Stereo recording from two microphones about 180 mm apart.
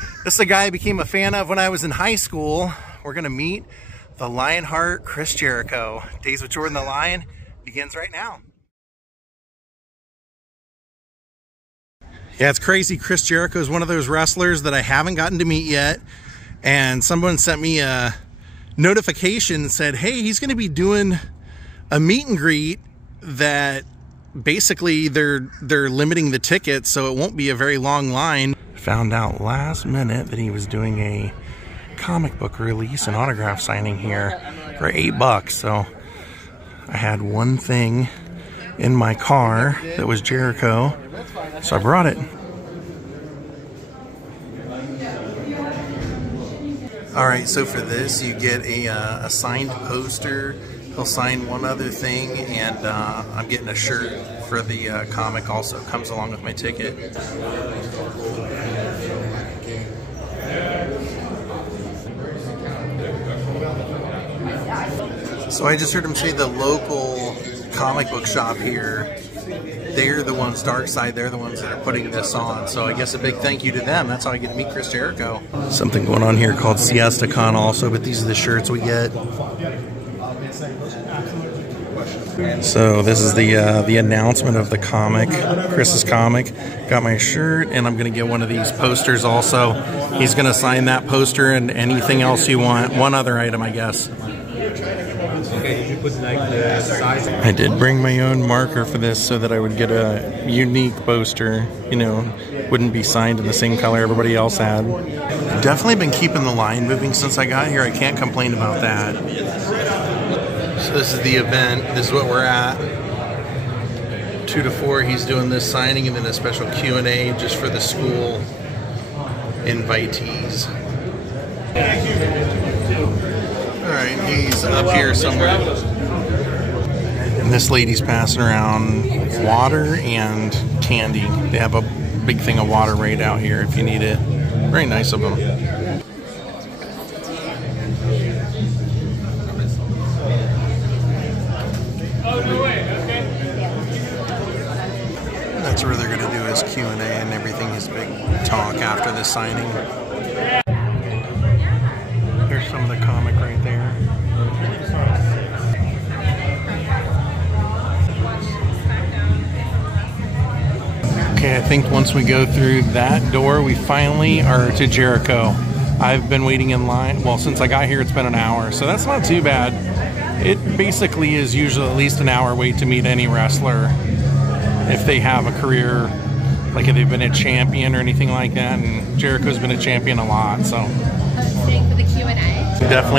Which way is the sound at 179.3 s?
5° right (ahead or behind).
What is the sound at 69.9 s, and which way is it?
Speech, 20° left (ahead or behind).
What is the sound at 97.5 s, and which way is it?
A man's voice, 10° left (ahead or behind).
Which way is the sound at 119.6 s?
5° right (ahead or behind).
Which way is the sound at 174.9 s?
5° right (ahead or behind).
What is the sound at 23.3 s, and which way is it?
Speech, centre (ahead or behind).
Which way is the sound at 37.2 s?
20° left (ahead or behind).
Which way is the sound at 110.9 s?
5° right (ahead or behind).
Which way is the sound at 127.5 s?
Centre (ahead or behind).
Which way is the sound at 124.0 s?
5° left (ahead or behind).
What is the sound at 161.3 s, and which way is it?
Speech, 10° right (ahead or behind).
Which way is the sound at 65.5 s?
20° left (ahead or behind).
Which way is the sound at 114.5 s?
5° right (ahead or behind).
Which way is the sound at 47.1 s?
20° left (ahead or behind).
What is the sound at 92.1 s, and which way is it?
A man's voice, 10° left (ahead or behind).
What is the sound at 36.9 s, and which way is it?
Speech, 5° left (ahead or behind).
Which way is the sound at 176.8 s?
5° right (ahead or behind).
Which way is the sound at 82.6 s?
5° left (ahead or behind).